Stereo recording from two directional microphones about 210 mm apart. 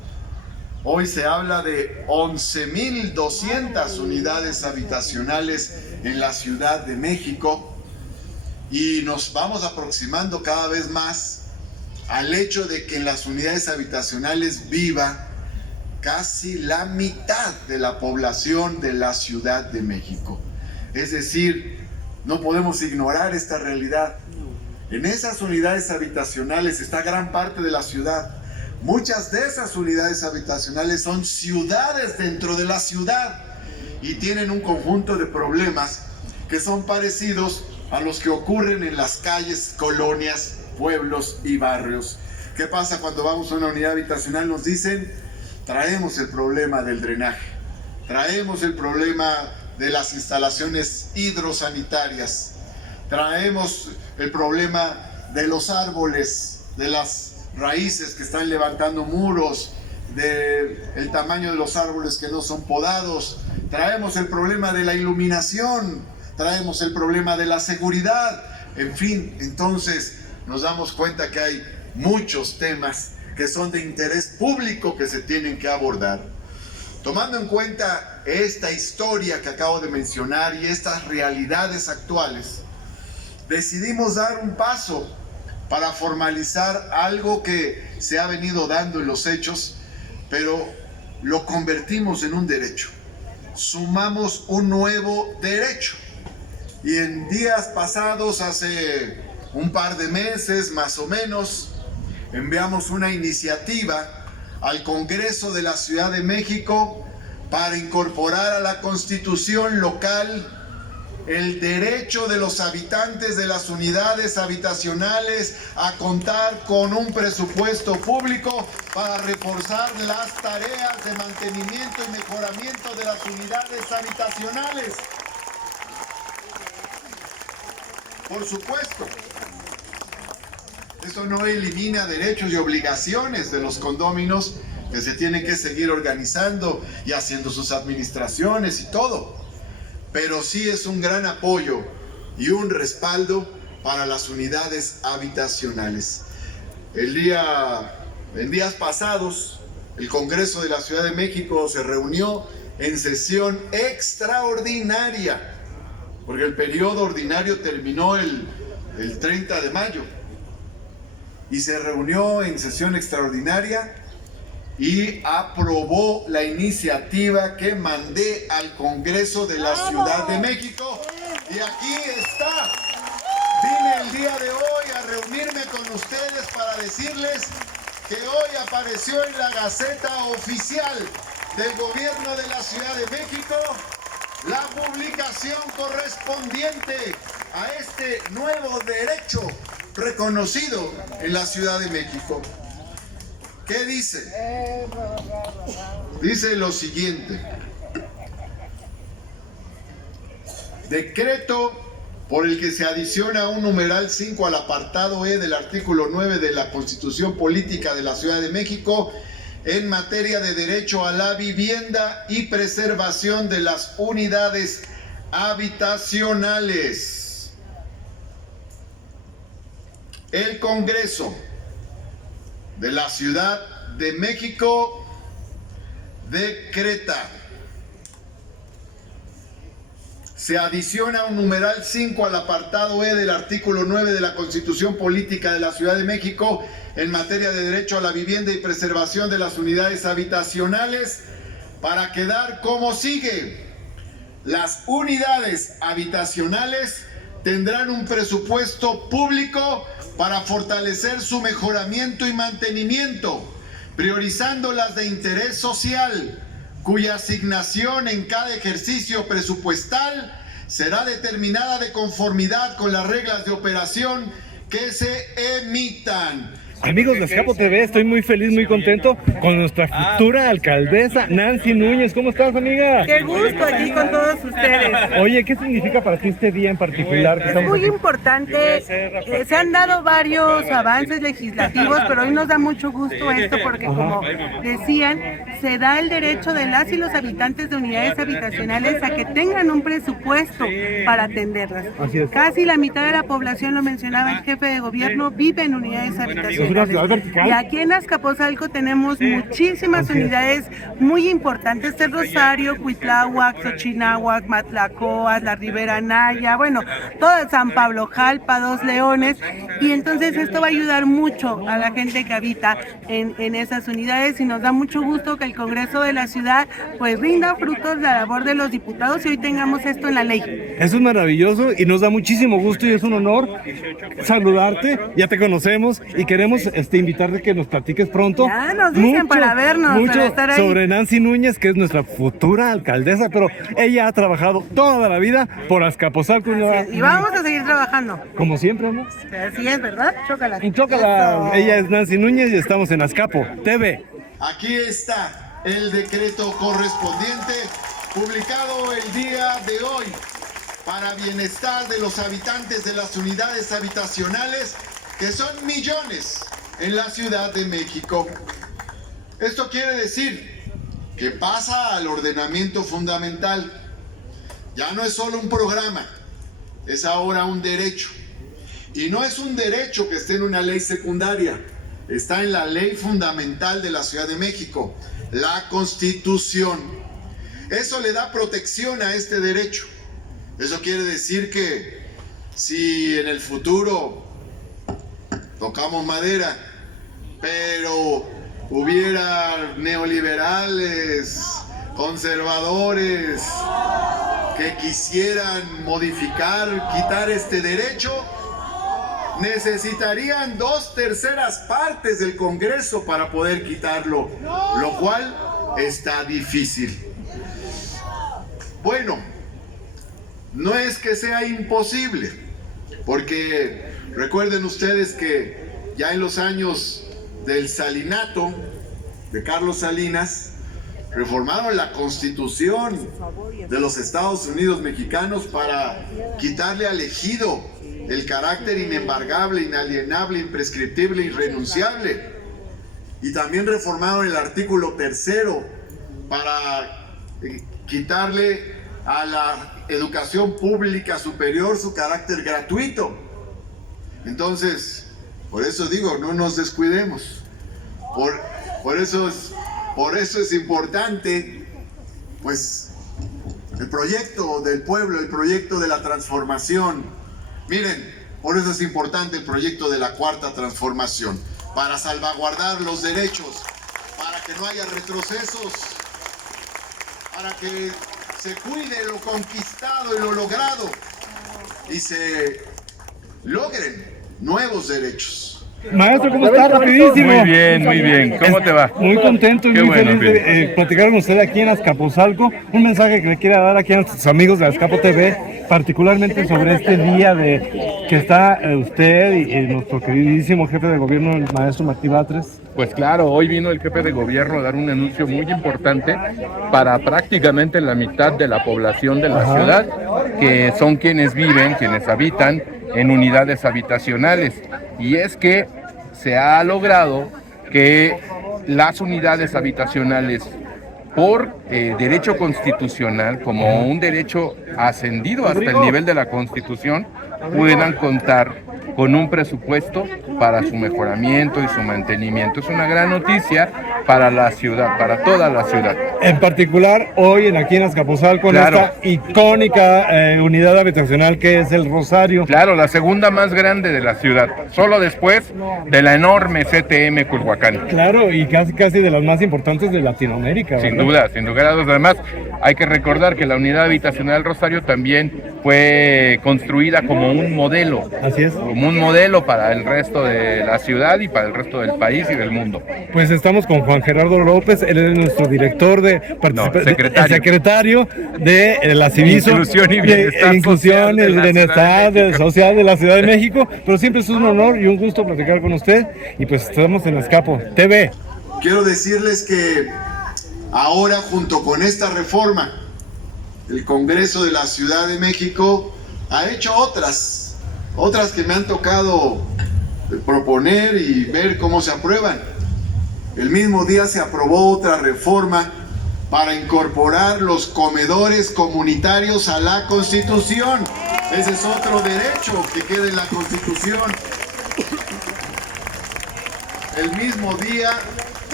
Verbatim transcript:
Hoy se habla de once mil doscientas unidades habitacionales en la Ciudad de México y nos vamos aproximando cada vez más al hecho de que en las unidades habitacionales viva casi la mitad de la población de la Ciudad de México. Es decir, no podemos ignorar esta realidad. En esas unidades habitacionales está gran parte de la ciudad. Muchas de esas unidades habitacionales son ciudades dentro de la ciudad y tienen un conjunto de problemas que son parecidos a los que ocurren en las calles, colonias, pueblos y barrios. ¿Qué pasa cuando vamos a una unidad habitacional? Nos dicen, traemos el problema del drenaje, traemos el problema de las instalaciones hidrosanitarias, traemos el problema de los árboles, de las raíces que están levantando muros, del tamaño de los árboles que no son podados, traemos el problema de la iluminación, traemos el problema de la seguridad, en fin. Entonces nos damos cuenta que hay muchos temas que son de interés público que se tienen que abordar. Tomando en cuenta esta historia que acabo de mencionar y estas realidades actuales, decidimos dar un paso para formalizar algo que se ha venido dando en los hechos, pero lo convertimos en un derecho. Sumamos un nuevo derecho. Y en días pasados, hace un par de meses más o menos, enviamos una iniciativa al Congreso de la Ciudad de México para incorporar a la Constitución local el derecho de los habitantes de las unidades habitacionales a contar con un presupuesto público para reforzar las tareas de mantenimiento y mejoramiento de las unidades habitacionales. Por supuesto, eso no elimina derechos y obligaciones de los condóminos que se tienen que seguir organizando y haciendo sus administraciones y todo. Pero sí es un gran apoyo y un respaldo para las unidades habitacionales. El día, en días pasados, el Congreso de la Ciudad de México se reunió en sesión extraordinaria, porque el periodo ordinario terminó el, el treinta de mayo. y se reunió en sesión extraordinaria y aprobó la iniciativa que mandé al Congreso de la Ciudad de México. Y aquí está. Vine el día de hoy a reunirme con ustedes para decirles que hoy apareció en la Gaceta Oficial del Gobierno de la Ciudad de México la publicación correspondiente a este nuevo derecho reconocido en la Ciudad de México. ¿Qué dice? Dice lo siguiente: decreto por el que se adiciona un numeral cinco al apartado E del artículo nueve de la Constitución Política de la Ciudad de México en materia de derecho a la vivienda y preservación de las unidades habitacionales. El Congreso de la Ciudad de México decreta: se adiciona un numeral cinco al apartado E del artículo nueve de la Constitución Política de la Ciudad de México en materia de derecho a la vivienda y preservación de las unidades habitacionales para quedar como sigue. Las unidades habitacionales tendrán un presupuesto público para fortalecer su mejoramiento y mantenimiento, priorizando las de interés social, cuya asignación en cada ejercicio presupuestal será determinada de conformidad con las reglas de operación que se emitan. Amigos de Azcapo T V, estoy muy feliz, muy contento con nuestra futura alcaldesa Nancy Núñez. ¿Cómo estás, amiga? Qué gusto aquí con todos ustedes. Oye, ¿qué significa para ti este día en particular? Es muy importante. Eh, se han dado varios avances legislativos, pero hoy nos da mucho gusto esto porque, como decían, se da el derecho de las y los habitantes de unidades habitacionales a que tengan un presupuesto para atenderlas. Así es. Casi la mitad de la población, lo mencionaba el jefe de gobierno, vive en unidades habitacionales. Y aquí en Azcapotzalco tenemos muchísimas unidades muy importantes: el Rosario, Cuitláhuac, Xochinahuac, Matlacoas, la Ribera Naya, bueno, toda San Pablo Jalpa, Dos Leones. Y entonces esto va a ayudar mucho a la gente que habita en, en esas unidades y nos da mucho gusto que el Congreso de la ciudad pues rinda frutos de la labor de los diputados y hoy tengamos esto en la ley. Eso es maravilloso y nos da muchísimo gusto y es un honor saludarte, ya te conocemos y queremos este, invitarte a que nos platiques pronto. Ya nos dicen mucho, para vernos, mucho para estar ahí. Sobre Nancy Núñez, que es nuestra futura alcaldesa, pero ella ha trabajado toda la vida por Azcapotzalco. Y vamos a seguir trabajando. Como siempre, ¿no? Así es, ¿verdad? Chócala. Chócala. Eso. Ella es Nancy Núñez y estamos en Azcapo T V. Aquí está el decreto correspondiente publicado el día de hoy para bienestar de los habitantes de las unidades habitacionales, que son millones en la Ciudad de México. Esto quiere decir que pasa al ordenamiento fundamental. Ya no es solo un programa, es ahora un derecho. Y no es un derecho que esté en una ley secundaria, está en la ley fundamental de la Ciudad de México, la Constitución. Eso le da protección a este derecho. Eso quiere decir que si en el futuro tocamos madera, pero hubiera neoliberales, conservadores, que quisieran modificar, quitar este derecho, necesitarían dos terceras partes del Congreso para poder quitarlo, lo cual está difícil. Bueno, no es que sea imposible, porque recuerden ustedes que ya en los años del salinato de Carlos Salinas, reformaron la Constitución de los Estados Unidos mexicanos para quitarle al ejido el carácter inembargable, inalienable, imprescriptible, irrenunciable. Y también reformaron el artículo tercero para quitarle a la educación pública superior su carácter gratuito. Entonces, por eso digo, no nos descuidemos. Por, por eso es, por eso es importante, pues, el proyecto del pueblo, el proyecto de la transformación. Miren, por eso es importante el proyecto de la Cuarta Transformación, para salvaguardar los derechos, para que no haya retrocesos, para que se cuide lo conquistado y lo logrado y se logren nuevos derechos. Maestro, ¿cómo está? Rapidísimo. Muy bien, muy bien. ¿Cómo te va? Muy contento y Qué muy bueno, feliz de eh, platicar con usted aquí en Azcapotzalco. Un mensaje que le quiera dar aquí a nuestros amigos de Azcapo T V, particularmente sobre este día de que está eh, usted y eh, nuestro queridísimo jefe de gobierno, el maestro Martí Batres. Pues claro, hoy vino el jefe de gobierno a dar un anuncio muy importante para prácticamente la mitad de la población de la Ajá. ciudad, que son quienes viven, quienes habitan en unidades habitacionales. Y es que se ha logrado que las unidades habitacionales, por eh, derecho constitucional, como un derecho ascendido hasta el nivel de la Constitución, puedan contar con un presupuesto para su mejoramiento y su mantenimiento. Es una gran noticia para la ciudad, para toda la ciudad. En particular, hoy en aquí en Azcapotzalco, claro, en esta icónica eh, unidad habitacional que es el Rosario. Claro, la segunda más grande de la ciudad, solo después de la enorme C T M Culhuacán. Claro, y casi casi de las más importantes de Latinoamérica, ¿verdad? Sin duda, sin lugar a dudas. Además, hay que recordar que la unidad habitacional Rosario también fue construida como un modelo. Así es. Como un modelo para el resto de la ciudad y para el resto del país y del mundo. Pues estamos con Juan Gerardo López, él es nuestro director de participa- no, secretario. De, secretario de la Civiso, Inclusión y Bienestar, de, Inclusión y Bienestar de Social de la Ciudad de México, pero siempre es un honor y un gusto platicar con usted y pues estamos en Azcapo T V. Quiero decirles que ahora, junto con esta reforma, el Congreso de la Ciudad de México ha hecho otras, otras que me han tocado proponer y ver cómo se aprueban. El mismo día se aprobó otra reforma para incorporar los comedores comunitarios a la Constitución. Ese es otro derecho que queda en la Constitución. El mismo día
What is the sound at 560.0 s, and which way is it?
A man's voice, 50° right (ahead or behind).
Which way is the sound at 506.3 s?
5° left (ahead or behind).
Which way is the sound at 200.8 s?
40° left (ahead or behind).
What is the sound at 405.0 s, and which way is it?
A man's voice, 45° left (ahead or behind).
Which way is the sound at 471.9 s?
45° left (ahead or behind).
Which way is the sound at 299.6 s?
5° left (ahead or behind).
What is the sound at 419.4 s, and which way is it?
A man's voice, 40° left (ahead or behind).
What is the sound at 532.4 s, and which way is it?
Speech, 10° left (ahead or behind).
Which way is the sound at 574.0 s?
40° left (ahead or behind).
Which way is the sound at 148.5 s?
40° left (ahead or behind).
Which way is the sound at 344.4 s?
40° left (ahead or behind).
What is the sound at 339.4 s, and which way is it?
Speech, 10° left (ahead or behind).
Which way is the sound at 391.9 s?
45° left (ahead or behind).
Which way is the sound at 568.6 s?
40° left (ahead or behind).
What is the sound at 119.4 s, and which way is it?
A man's voice, 40° left (ahead or behind).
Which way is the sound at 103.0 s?
45° left (ahead or behind).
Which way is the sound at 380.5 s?
40° left (ahead or behind).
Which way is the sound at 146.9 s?
40° left (ahead or behind).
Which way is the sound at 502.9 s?
10° left (ahead or behind).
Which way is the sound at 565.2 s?
40° right (ahead or behind).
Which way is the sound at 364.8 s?
35° left (ahead or behind).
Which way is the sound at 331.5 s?
40° right (ahead or behind).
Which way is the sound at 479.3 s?
45° right (ahead or behind).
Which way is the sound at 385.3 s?
40° left (ahead or behind).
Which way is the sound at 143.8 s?
40° left (ahead or behind).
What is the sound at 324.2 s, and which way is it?
A man's voice, 40° right (ahead or behind).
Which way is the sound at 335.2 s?
40° right (ahead or behind).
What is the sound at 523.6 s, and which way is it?
Speech, 5° left (ahead or behind).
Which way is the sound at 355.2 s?
35° left (ahead or behind).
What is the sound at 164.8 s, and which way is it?
A man's voice, 40° left (ahead or behind).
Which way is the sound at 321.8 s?
50° right (ahead or behind).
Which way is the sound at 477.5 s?
10° left (ahead or behind).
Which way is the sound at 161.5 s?
35° left (ahead or behind).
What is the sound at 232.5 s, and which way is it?
A man's voice, 45° left (ahead or behind).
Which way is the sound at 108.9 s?
40° left (ahead or behind).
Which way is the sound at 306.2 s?
15° left (ahead or behind).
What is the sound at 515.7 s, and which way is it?
A man's voice, 15° left (ahead or behind).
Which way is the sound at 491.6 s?
25° right (ahead or behind).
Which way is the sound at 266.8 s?
50° right (ahead or behind).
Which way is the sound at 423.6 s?
40° left (ahead or behind).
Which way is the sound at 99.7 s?
45° left (ahead or behind).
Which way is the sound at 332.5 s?
40° right (ahead or behind).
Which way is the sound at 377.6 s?
40° left (ahead or behind).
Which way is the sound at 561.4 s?
45° right (ahead or behind).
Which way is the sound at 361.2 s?
35° left (ahead or behind).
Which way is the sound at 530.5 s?
45° right (ahead or behind).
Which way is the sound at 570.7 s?
40° left (ahead or behind).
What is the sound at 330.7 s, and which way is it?
Speech, 55° right (ahead or behind).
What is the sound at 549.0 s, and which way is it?
Speech, 10° left (ahead or behind).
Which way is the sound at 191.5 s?
45° left (ahead or behind).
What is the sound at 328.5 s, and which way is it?
Speech, 10° left (ahead or behind).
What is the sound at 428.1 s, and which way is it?
A man's voice, 45° left (ahead or behind).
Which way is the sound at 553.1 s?
60° right (ahead or behind).